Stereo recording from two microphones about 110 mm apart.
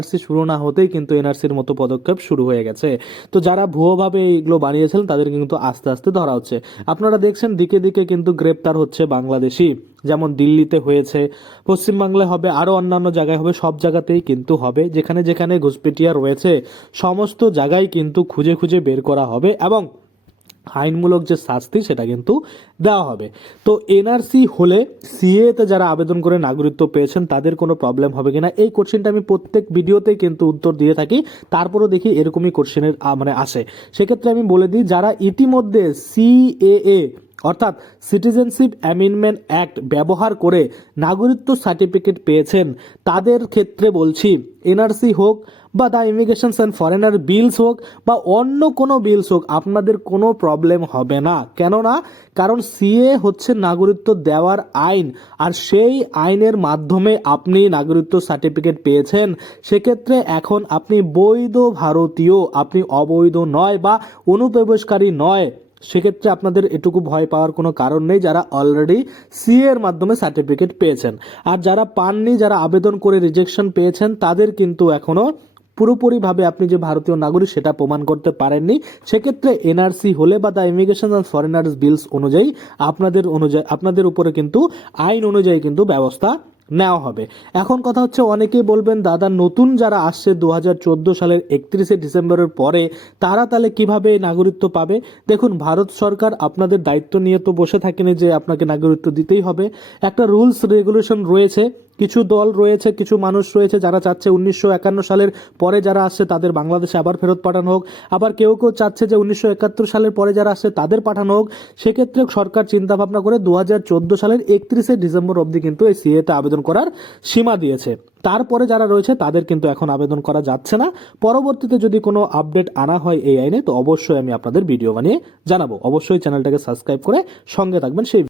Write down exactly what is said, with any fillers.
NRC শুরু না হতেই কিন্তু এনআরসির মতো পদক্ষেপ শুরু হয়ে গেছে। তো যারা ভুয়োভাবে এইগুলো বানিয়েছিলেন তাদের কিন্তু আস্তে আস্তে ধরা হচ্ছে। আপনারা দেখছেন দিকে দিকে কিন্তু গ্রেপ্তার হচ্ছে বাংলাদেশি, যেমন দিল্লিতে হয়েছে, পশ্চিমবাংলায় হবে, আরও অন্যান্য জায়গায় হবে, সব জায়গাতেই কিন্তু হবে। যেখানে যেখানে ঘুষপেটিয়া রয়েছে সমস্ত জায়গায় কিন্তু খুঁজে খুঁজে বের করা হবে এবং আইনমূলক যে শাস্তি সেটা কিন্তু দেওয়া হবে। তো এনআরসি হলে সিএতে যারা আবেদন করে নাগরিকত্ব পেয়েছেন তাদের কোনো প্রবলেম হবে কিনা, এই কোশ্চেনটা আমি প্রত্যেক ভিডিওতেই কিন্তু উত্তর দিয়ে থাকি, তারপরও দেখি এরকমই কোশ্চেনের মানে আসে। সেক্ষেত্রে আমি বলে দিই, যারা ইতিমধ্যে সিএএ অর্থাৎ সিটিজেনশিপ অ্যামেন্ডমেন্ট অ্যাক্ট ব্যবহার করে নাগরিকত্ব সার্টিফিকেট পেয়েছেন তাদের ক্ষেত্রে বলছি, এনআরসি হোক বা দ্য ইমিগ্রেশন অ্যান্ড ফরেনার বিলস হোক বা অন্য কোনো বিলস হোক, আপনাদের কোনো প্রবলেম হবে না। কেননা কারণ সিএ হচ্ছে নাগরিকত্ব দেওয়ার আইন, আর সেই আইনের মাধ্যমে আপনি নাগরিকত্ব সার্টিফিকেট পেয়েছেন। সেক্ষেত্রে এখন আপনি বৈধ ভারতীয়, আপনি অবৈধ নয় বা অনুপ্রবেশকারী নয়। সেক্ষেত্রে আপনাদের এটুকু ভয় পাওয়ার কোনো কারণ নেই যারা অলরেডি সিএ এর মাধ্যমে সার্টিফিকেট পেয়েছেন। আর যারা পাননি, যারা আবেদন করে রিজেকশন পেয়েছেন, তাদের কিন্তু এখনো পুরোপুরিভাবে আপনি যে ভারতীয় নাগরিক সেটা প্রমাণ করতে পারেননি। সেক্ষেত্রে এনআরসি হলে বা দ্য ইমিগ্রেশন অ্যান্ড ফরেনার্স বিলস অনুযায়ী আপনাদের অনুযায়ী আপনাদের উপরে কিন্তু আইন অনুযায়ী কিন্তু ব্যবস্থা নেওয়া হবে। এখন কথা হচ্ছে, অনেকেই বলবেন দাদা নতুন যারা আসছে দু হাজার চোদ্দো সালের একত্রিশে ডিসেম্বরের পরে তারা তাহলে কিভাবে নাগরিকত্ব পাবে? দেখুন, ভারত সরকার আপনাদের দায়িত্ব নিয়ে তো বসে থাকেনি যে আপনাকে নাগরিকত্ব দিতেই হবে। একটা রুলস রেগুলেশন রয়েছে, কিছু দল রয়েছে, কিছু মানুষ রয়েছে যারা চাচ্ছে উনিশশো একান্ন সালের পরে যারা আসছে তাদের বাংলাদেশে আবার ফেরত পাঠানো হোক, আবার কেউ কেউ চাচ্ছে যে উনিশশো একাত্তর সালের পরে যারা আসছে তাদের পাঠানো হোক। সেক্ষেত্রে সরকার চিন্তা ভাবনা করে দু হাজার চোদ্দো সালের একত্রিশে ডিসেম্বর অবধি কিন্তু এই সিএতে আবেদন করার সীমা দিয়েছে। তারপরে যারা রয়েছে তাদের কিন্তু এখন আবেদন করা যাচ্ছে না। পরবর্তীতে যদি কোনো আপডেট আনা হয় এই আইনে তো অবশ্যই আমি আপনাদের ভিডিও বানিয়ে জানাবো। অবশ্যই চ্যানেলটাকে সাবস্ক্রাইব করে সঙ্গে থাকবেন। সেই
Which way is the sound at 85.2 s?
40° right (ahead or behind).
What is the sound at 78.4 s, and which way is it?
Speech, 65° right (ahead or behind).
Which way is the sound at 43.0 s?
40° right (ahead or behind).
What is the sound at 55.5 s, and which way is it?
Speech, 35° right (ahead or behind).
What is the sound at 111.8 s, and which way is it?
Speech, 50° right (ahead or behind).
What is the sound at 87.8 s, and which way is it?
Speech, 30° right (ahead or behind).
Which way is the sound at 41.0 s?
40° right (ahead or behind).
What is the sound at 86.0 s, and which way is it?
Speech, 55° right (ahead or behind).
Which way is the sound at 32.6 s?
50° right (ahead or behind).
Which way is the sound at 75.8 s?
30° right (ahead or behind).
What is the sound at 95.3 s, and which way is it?
Speech, 35° right (ahead or behind).